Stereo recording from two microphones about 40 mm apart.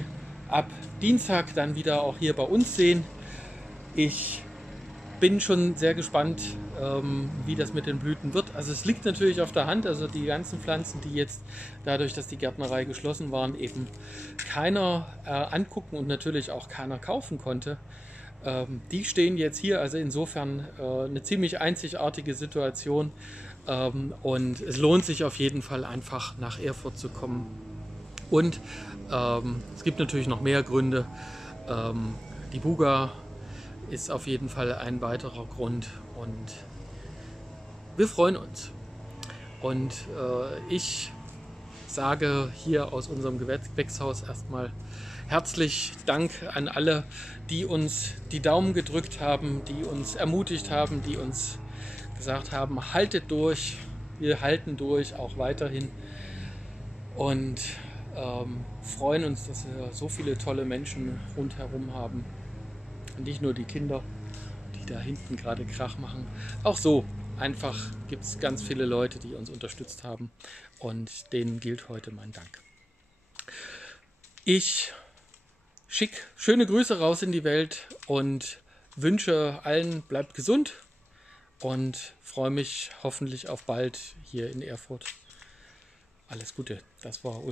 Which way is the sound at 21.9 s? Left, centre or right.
Right.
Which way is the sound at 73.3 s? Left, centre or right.
Right.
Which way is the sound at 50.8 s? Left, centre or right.
Centre.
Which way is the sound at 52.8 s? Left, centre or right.
Right.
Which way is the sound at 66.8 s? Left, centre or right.
Centre.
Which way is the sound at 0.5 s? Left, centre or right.
Right.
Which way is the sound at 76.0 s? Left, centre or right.
Centre.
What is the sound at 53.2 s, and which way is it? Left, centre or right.
Speech, centre.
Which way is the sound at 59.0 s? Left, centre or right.
Centre.